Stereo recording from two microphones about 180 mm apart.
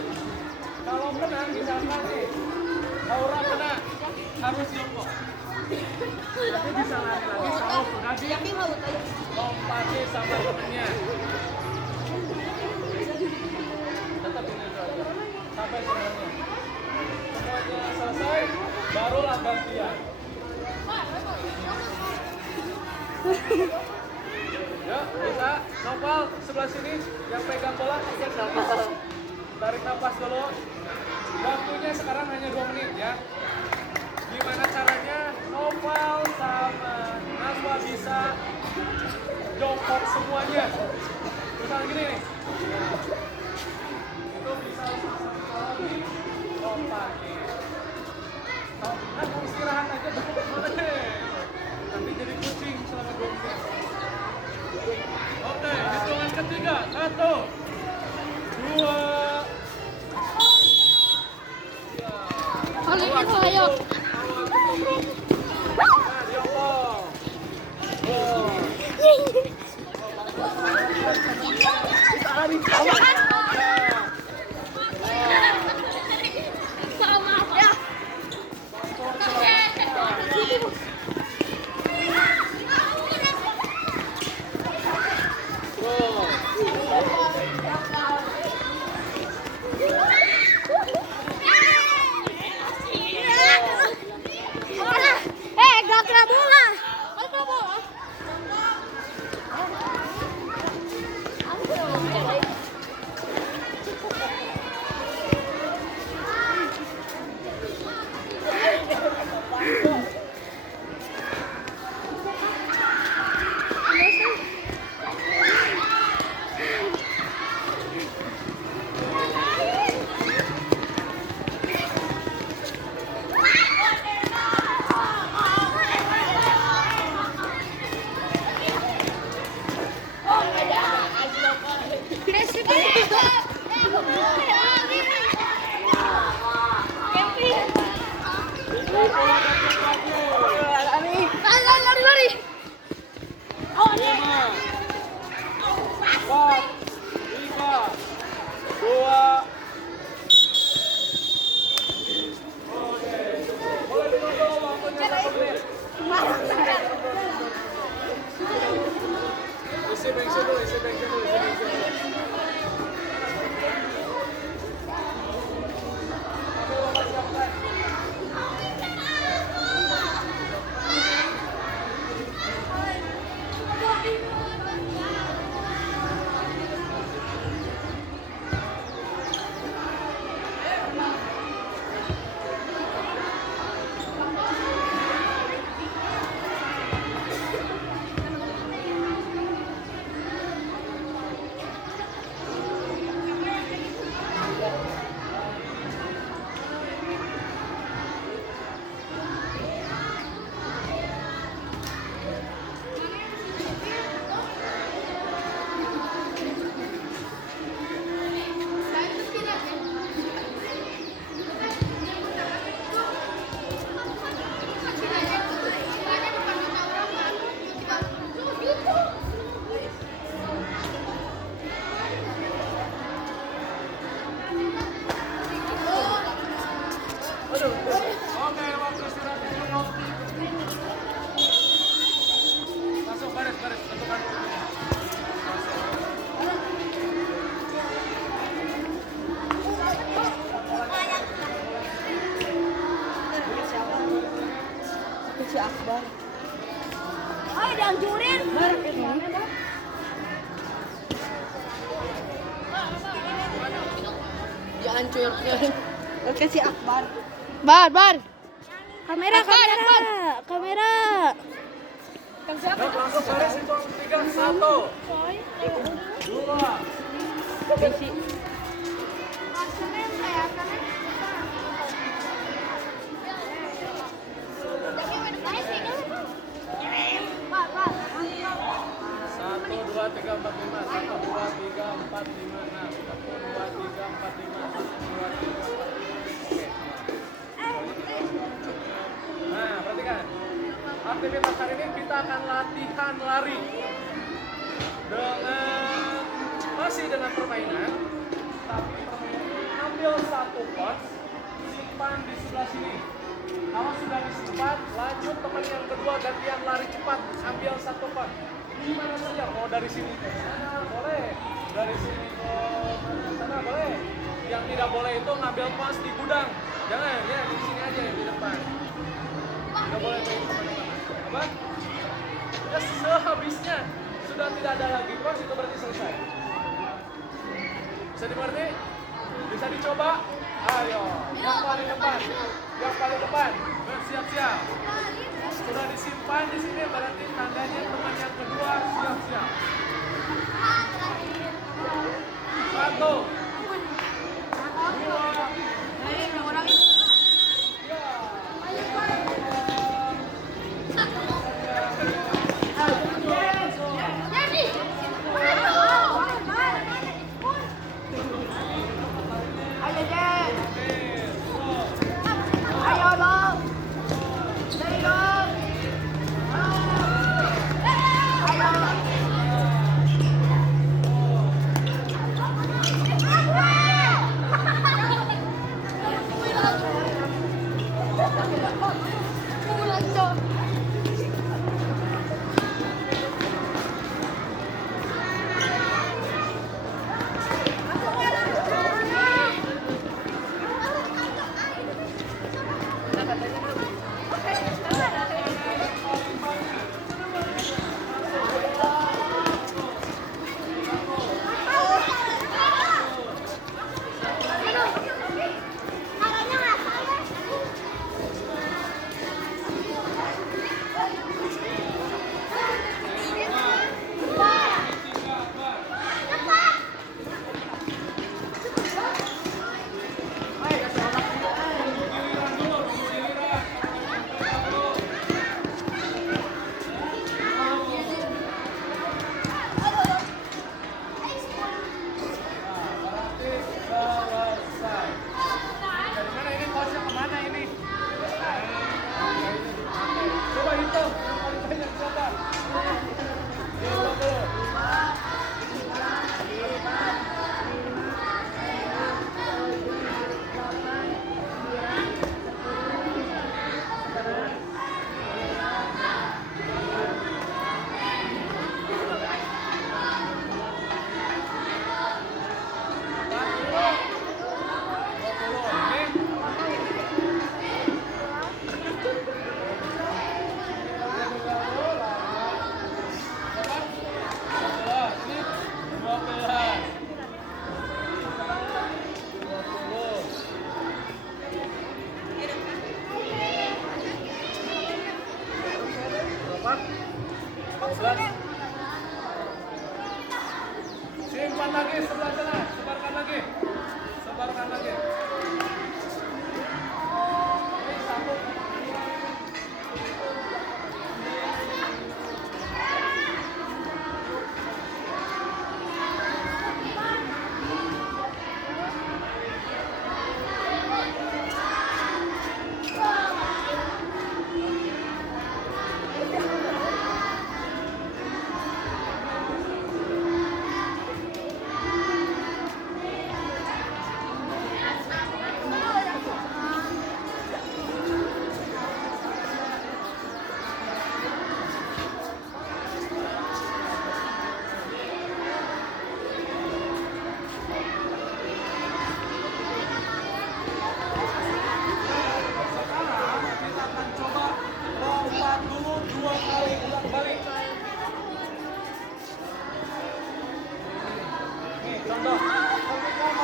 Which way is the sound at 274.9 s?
15° left (ahead or behind).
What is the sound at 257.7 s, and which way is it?
Speech, 5° right (ahead or behind).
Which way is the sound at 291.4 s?
5° right (ahead or behind).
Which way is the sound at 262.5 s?
15° right (ahead or behind).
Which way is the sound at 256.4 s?
50° right (ahead or behind).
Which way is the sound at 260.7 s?
Centre (ahead or behind).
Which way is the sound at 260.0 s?
10° left (ahead or behind).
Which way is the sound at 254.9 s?
25° right (ahead or behind).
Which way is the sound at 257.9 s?
30° right (ahead or behind).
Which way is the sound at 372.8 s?
15° right (ahead or behind).